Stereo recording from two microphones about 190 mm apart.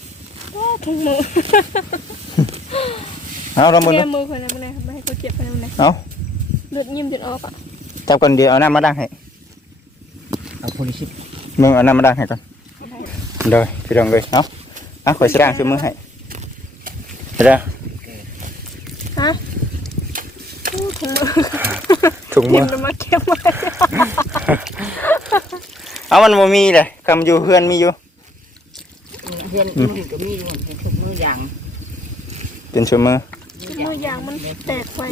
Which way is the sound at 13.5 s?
10° left (ahead or behind).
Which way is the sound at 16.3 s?
45° right (ahead or behind).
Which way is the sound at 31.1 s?
40° right (ahead or behind).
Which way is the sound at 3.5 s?
20° left (ahead or behind).